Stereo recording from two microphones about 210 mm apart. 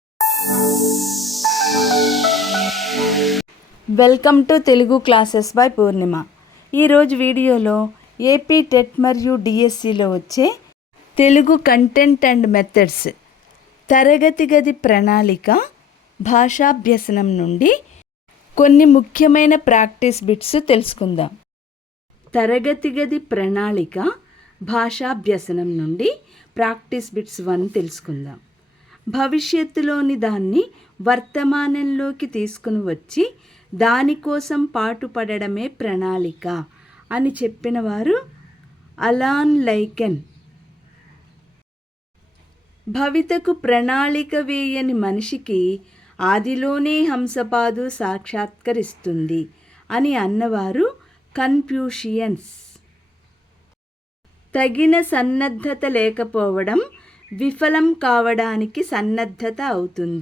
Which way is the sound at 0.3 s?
Centre (ahead or behind).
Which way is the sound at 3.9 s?
20° left (ahead or behind).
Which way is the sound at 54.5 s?
5° left (ahead or behind).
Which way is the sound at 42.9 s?
Centre (ahead or behind).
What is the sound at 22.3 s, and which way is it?
Speech, 5° left (ahead or behind).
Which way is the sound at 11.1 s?
30° left (ahead or behind).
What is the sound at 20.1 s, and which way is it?
A woman's voice, 30° left (ahead or behind).